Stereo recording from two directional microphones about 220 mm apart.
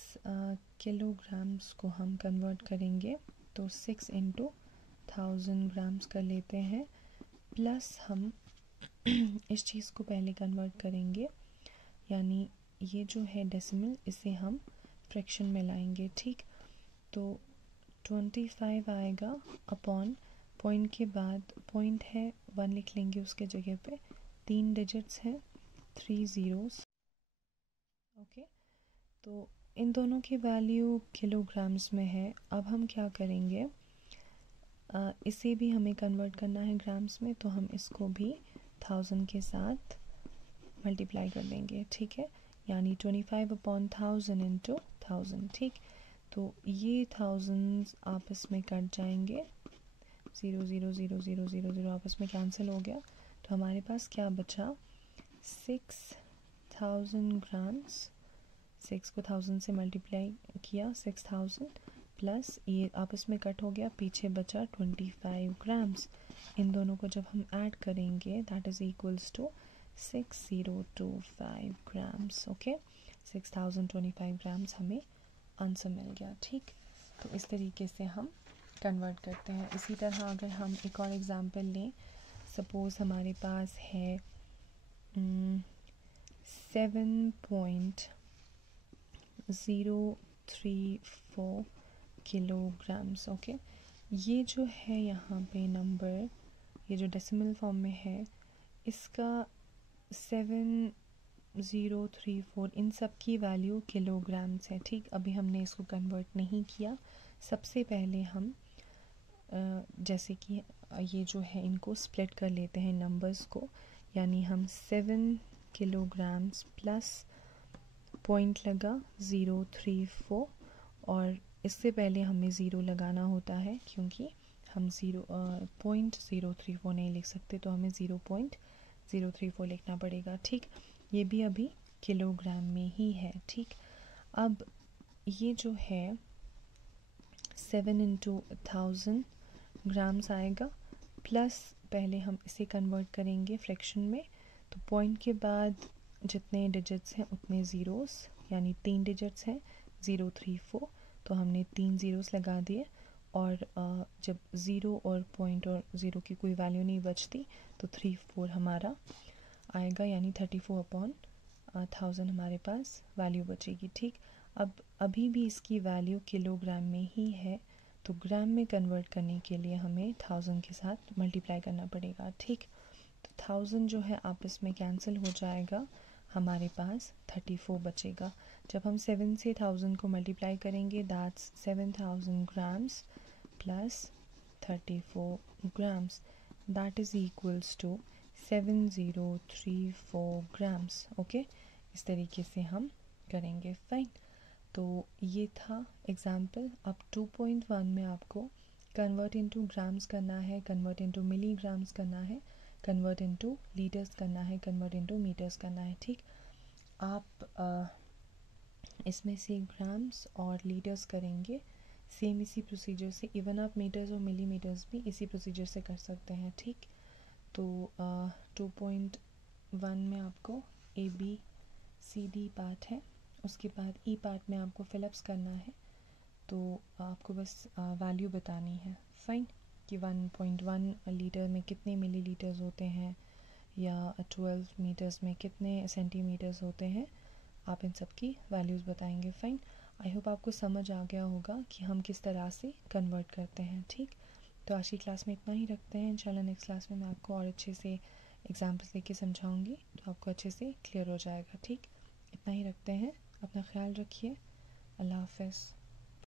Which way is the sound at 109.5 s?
30° right (ahead or behind).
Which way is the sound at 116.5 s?
35° right (ahead or behind).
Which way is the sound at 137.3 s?
35° right (ahead or behind).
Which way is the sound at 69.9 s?
30° right (ahead or behind).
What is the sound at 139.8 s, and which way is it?
Speech, 30° right (ahead or behind).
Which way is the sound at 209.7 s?
30° right (ahead or behind).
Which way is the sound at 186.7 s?
30° right (ahead or behind).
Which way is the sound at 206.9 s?
25° right (ahead or behind).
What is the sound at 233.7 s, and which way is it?
Speech, 30° right (ahead or behind).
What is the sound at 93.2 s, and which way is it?
Speech, 30° right (ahead or behind).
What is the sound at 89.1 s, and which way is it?
Speech, 30° right (ahead or behind).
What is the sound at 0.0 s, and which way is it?
Speech, 35° right (ahead or behind).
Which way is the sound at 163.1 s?
30° right (ahead or behind).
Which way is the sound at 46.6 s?
30° right (ahead or behind).